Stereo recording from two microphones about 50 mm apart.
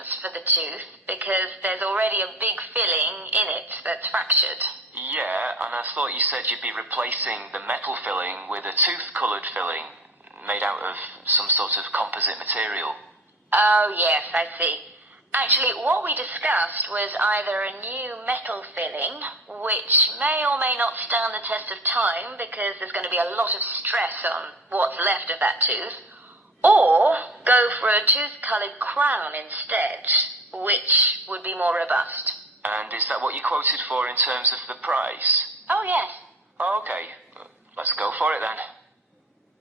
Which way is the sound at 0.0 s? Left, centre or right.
Right.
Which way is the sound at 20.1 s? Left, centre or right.
Right.